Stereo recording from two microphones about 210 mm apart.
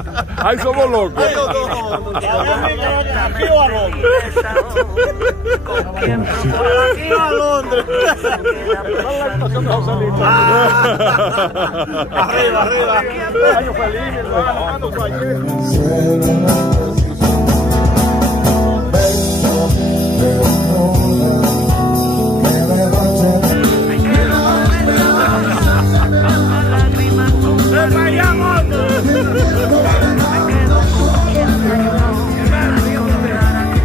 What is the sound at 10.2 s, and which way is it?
Speech, 15° right (ahead or behind).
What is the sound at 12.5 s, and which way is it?
Speech, 20° right (ahead or behind).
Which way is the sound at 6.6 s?
Centre (ahead or behind).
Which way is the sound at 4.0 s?
5° right (ahead or behind).